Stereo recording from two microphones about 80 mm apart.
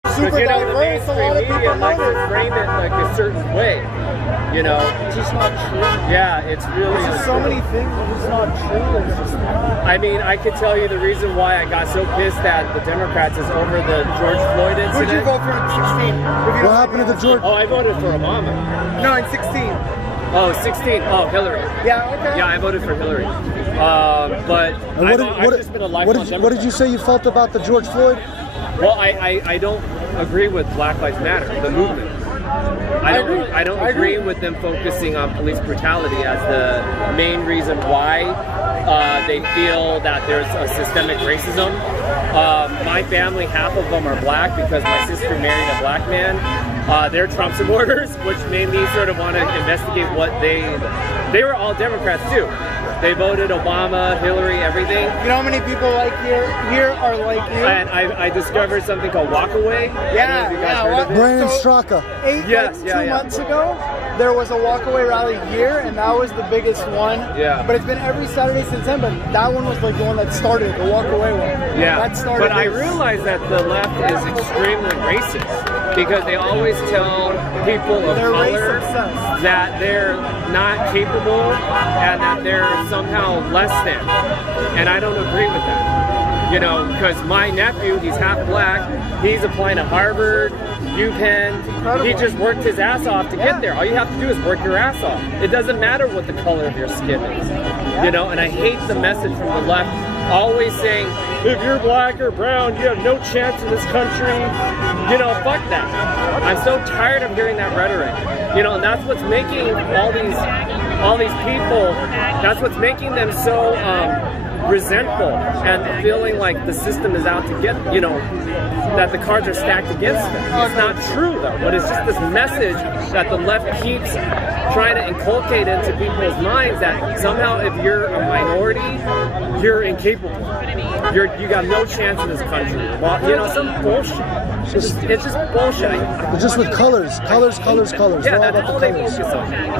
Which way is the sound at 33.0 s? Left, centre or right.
Left.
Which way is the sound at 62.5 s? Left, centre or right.
Left.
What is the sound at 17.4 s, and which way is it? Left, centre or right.
Speech, left.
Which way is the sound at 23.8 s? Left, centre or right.
Left.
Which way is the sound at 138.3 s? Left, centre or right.
Left.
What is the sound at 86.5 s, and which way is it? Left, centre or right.
Speech, left.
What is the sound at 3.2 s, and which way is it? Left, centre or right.
A man's voice, left.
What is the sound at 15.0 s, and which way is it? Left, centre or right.
A man's voice, left.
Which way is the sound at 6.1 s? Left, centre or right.
Left.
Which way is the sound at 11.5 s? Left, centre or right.
Left.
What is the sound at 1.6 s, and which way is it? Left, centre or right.
A man's voice, left.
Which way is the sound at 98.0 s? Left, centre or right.
Left.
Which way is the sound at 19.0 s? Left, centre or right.
Left.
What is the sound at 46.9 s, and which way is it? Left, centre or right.
Speech, left.